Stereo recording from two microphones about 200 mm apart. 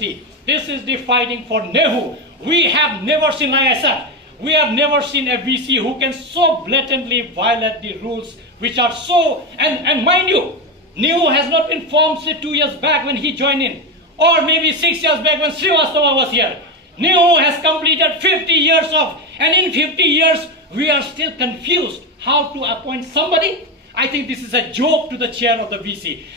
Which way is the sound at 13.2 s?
60° right (ahead or behind).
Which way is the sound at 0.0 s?
60° right (ahead or behind).